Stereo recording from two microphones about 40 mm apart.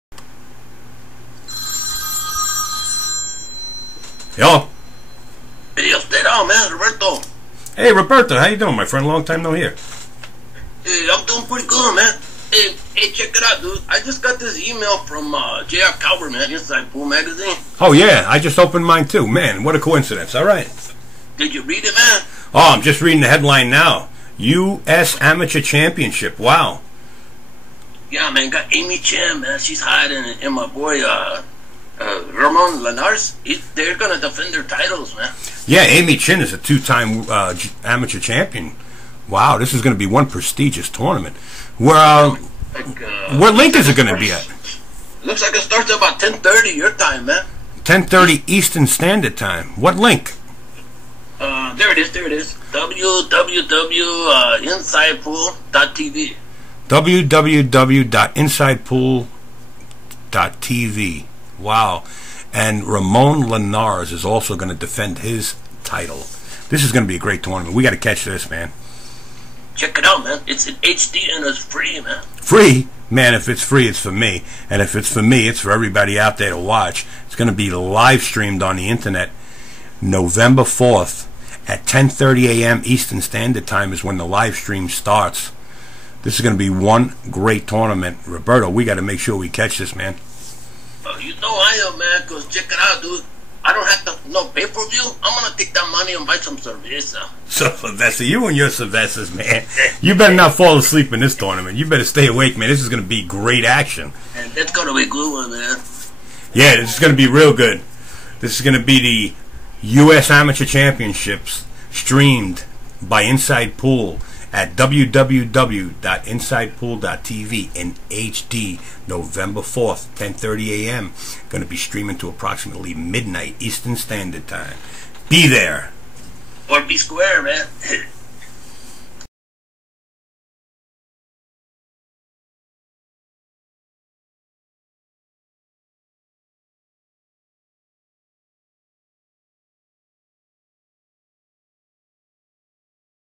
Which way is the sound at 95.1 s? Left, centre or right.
Right.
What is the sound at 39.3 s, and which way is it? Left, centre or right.
Speech, centre.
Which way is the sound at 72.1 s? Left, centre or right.
Centre.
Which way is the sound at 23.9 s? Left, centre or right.
Centre.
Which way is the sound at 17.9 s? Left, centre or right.
Centre.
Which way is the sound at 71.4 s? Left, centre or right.
Left.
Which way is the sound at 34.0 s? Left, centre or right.
Right.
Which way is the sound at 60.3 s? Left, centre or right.
Centre.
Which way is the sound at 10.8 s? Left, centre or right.
Right.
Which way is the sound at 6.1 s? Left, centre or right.
Centre.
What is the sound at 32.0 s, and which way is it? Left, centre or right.
A man's voice, right.